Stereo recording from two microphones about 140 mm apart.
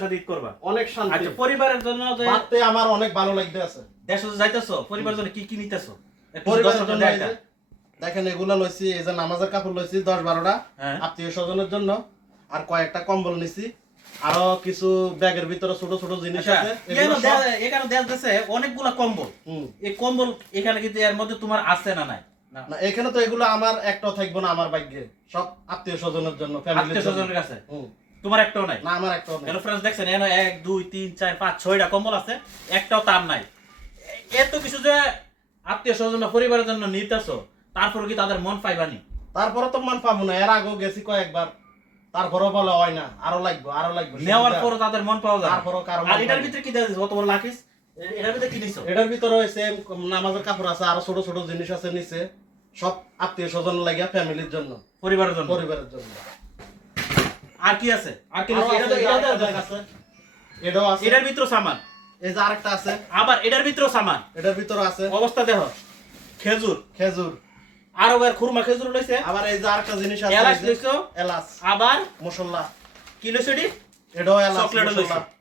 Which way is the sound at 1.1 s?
15° left (ahead or behind).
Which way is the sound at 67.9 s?
10° left (ahead or behind).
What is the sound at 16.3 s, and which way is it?
Speech, 20° left (ahead or behind).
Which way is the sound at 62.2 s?
5° right (ahead or behind).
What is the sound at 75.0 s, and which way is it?
Speech, centre (ahead or behind).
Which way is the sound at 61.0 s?
15° left (ahead or behind).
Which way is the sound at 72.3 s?
Centre (ahead or behind).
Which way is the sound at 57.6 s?
20° left (ahead or behind).